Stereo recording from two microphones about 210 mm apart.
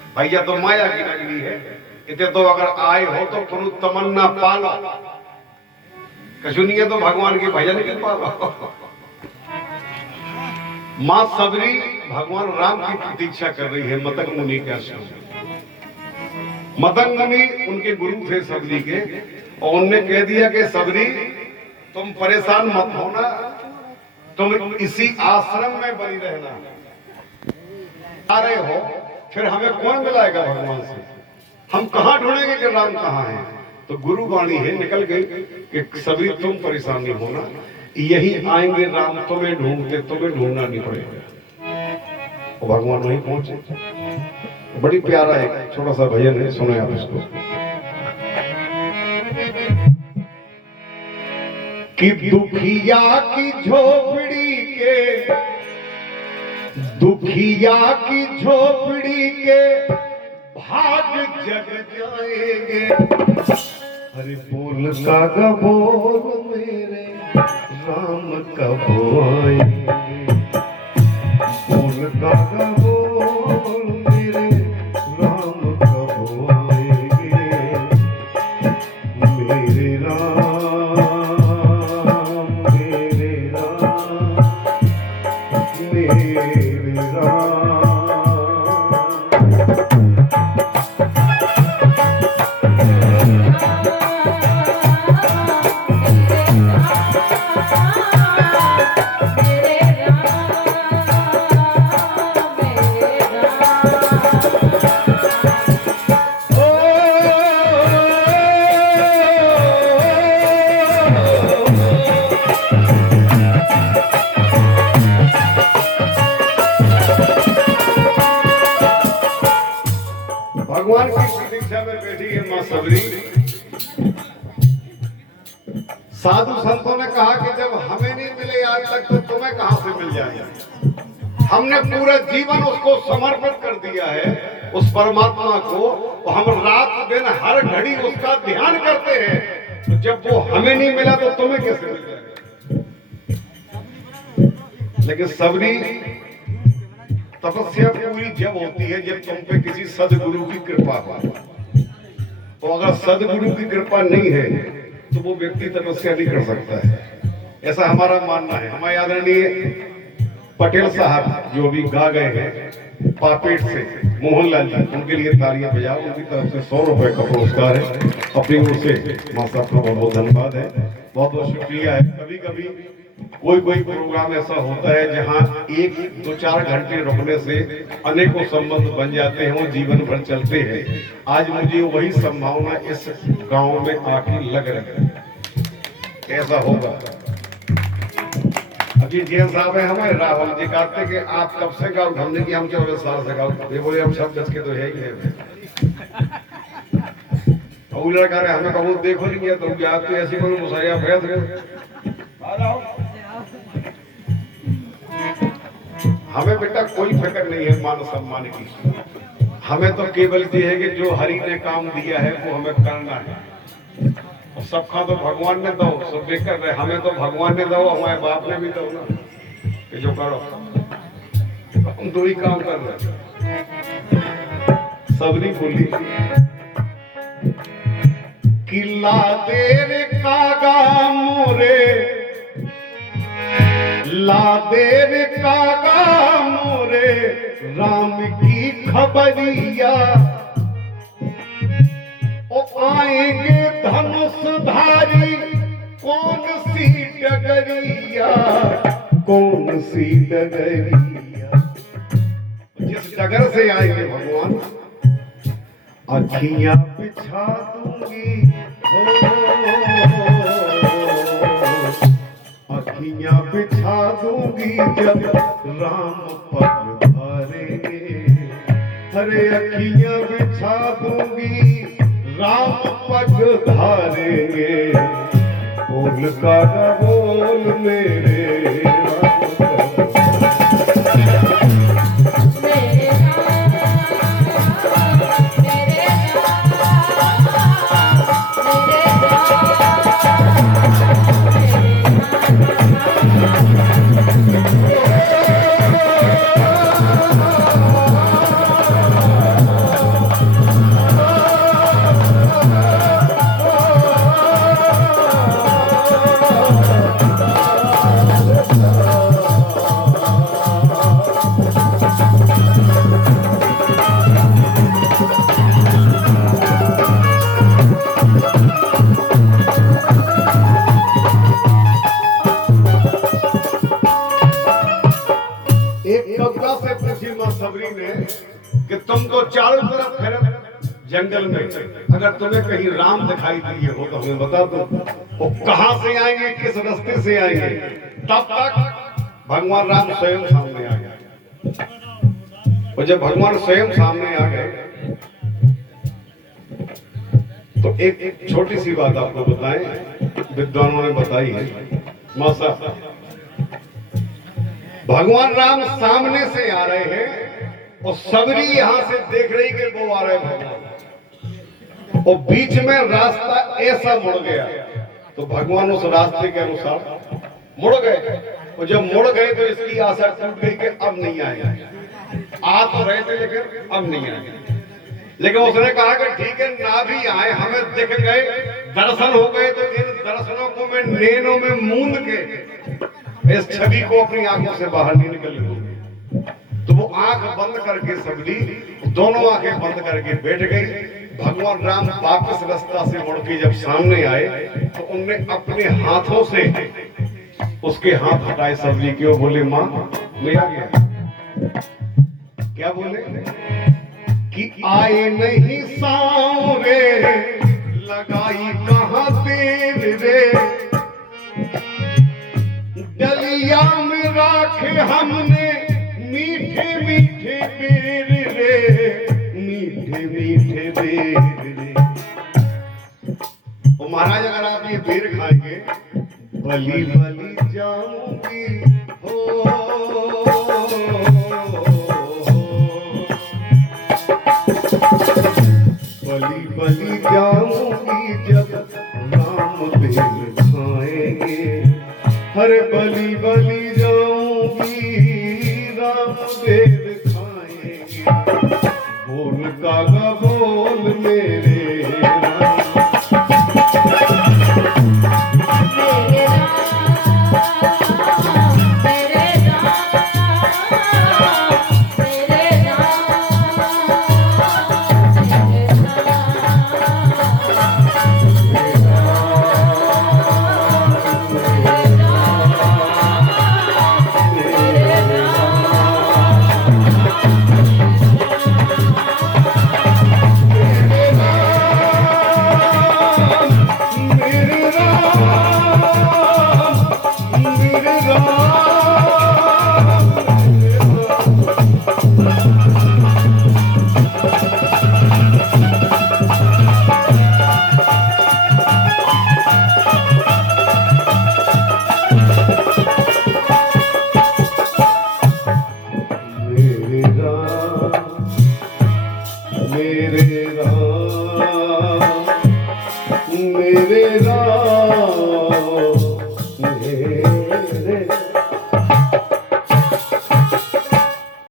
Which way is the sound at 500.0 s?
35° left (ahead or behind).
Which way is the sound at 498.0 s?
35° left (ahead or behind).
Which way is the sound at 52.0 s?
40° left (ahead or behind).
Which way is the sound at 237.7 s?
40° left (ahead or behind).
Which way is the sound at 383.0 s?
40° left (ahead or behind).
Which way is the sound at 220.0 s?
35° left (ahead or behind).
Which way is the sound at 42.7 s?
35° left (ahead or behind).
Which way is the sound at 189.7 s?
40° left (ahead or behind).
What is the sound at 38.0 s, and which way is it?
A man's voice, 40° left (ahead or behind).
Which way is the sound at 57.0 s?
40° left (ahead or behind).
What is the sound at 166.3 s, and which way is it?
A man's voice, 40° left (ahead or behind).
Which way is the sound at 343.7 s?
50° left (ahead or behind).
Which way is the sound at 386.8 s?
40° left (ahead or behind).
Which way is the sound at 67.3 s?
40° left (ahead or behind).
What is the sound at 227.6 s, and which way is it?
Music, 35° left (ahead or behind).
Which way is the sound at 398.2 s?
35° left (ahead or behind).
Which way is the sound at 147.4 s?
40° left (ahead or behind).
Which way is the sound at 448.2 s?
40° left (ahead or behind).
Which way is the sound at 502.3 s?
35° left (ahead or behind).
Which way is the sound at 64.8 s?
40° left (ahead or behind).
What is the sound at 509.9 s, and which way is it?
Music, 35° left (ahead or behind).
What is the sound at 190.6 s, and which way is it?
A man's voice, 60° left (ahead or behind).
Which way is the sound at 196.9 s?
35° left (ahead or behind).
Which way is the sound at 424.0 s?
35° left (ahead or behind).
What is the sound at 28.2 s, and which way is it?
A man's voice, 35° left (ahead or behind).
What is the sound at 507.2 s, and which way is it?
Music, 35° left (ahead or behind).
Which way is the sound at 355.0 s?
40° left (ahead or behind).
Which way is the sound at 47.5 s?
40° left (ahead or behind).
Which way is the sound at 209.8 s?
60° left (ahead or behind).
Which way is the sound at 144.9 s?
35° left (ahead or behind).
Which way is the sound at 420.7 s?
40° left (ahead or behind).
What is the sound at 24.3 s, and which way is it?
A man's voice, 40° left (ahead or behind).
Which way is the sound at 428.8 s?
40° left (ahead or behind).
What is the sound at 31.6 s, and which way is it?
A man's voice, 35° left (ahead or behind).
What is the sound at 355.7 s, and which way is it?
A man's voice, 40° left (ahead or behind).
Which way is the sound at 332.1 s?
60° left (ahead or behind).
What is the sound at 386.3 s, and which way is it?
Music, 40° left (ahead or behind).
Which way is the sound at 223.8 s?
40° left (ahead or behind).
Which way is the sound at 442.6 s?
40° left (ahead or behind).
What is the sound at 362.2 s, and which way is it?
A man's voice, 40° left (ahead or behind).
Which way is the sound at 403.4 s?
40° left (ahead or behind).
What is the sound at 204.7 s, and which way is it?
Music, 55° left (ahead or behind).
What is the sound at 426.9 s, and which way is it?
Music, 40° left (ahead or behind).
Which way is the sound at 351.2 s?
35° left (ahead or behind).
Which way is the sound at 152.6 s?
40° left (ahead or behind).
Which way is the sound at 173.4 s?
40° left (ahead or behind).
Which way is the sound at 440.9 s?
35° left (ahead or behind).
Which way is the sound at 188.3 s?
10° left (ahead or behind).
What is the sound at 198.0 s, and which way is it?
A man's voice, 40° left (ahead or behind).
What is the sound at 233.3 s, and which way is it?
Music, 40° left (ahead or behind).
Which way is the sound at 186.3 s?
40° left (ahead or behind).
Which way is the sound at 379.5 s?
40° left (ahead or behind).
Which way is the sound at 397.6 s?
35° left (ahead or behind).